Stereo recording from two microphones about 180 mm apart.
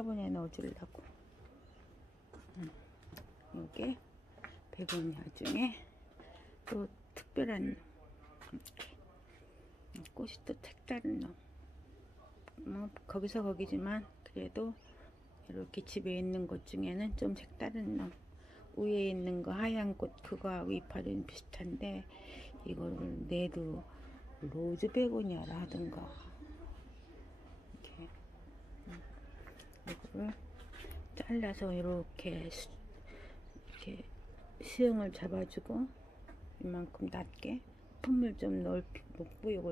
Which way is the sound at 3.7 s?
15° left (ahead or behind).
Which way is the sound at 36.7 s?
10° left (ahead or behind).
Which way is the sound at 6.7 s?
10° left (ahead or behind).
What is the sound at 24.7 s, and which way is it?
Speech, 15° left (ahead or behind).